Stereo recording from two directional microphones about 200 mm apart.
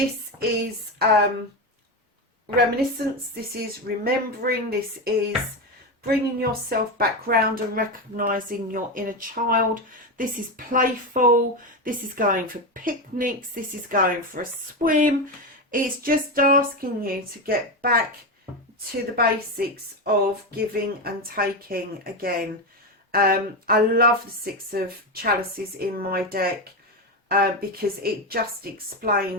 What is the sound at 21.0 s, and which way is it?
Speech, 50° right (ahead or behind).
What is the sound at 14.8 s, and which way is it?
Speech, 40° right (ahead or behind).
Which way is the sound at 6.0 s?
50° right (ahead or behind).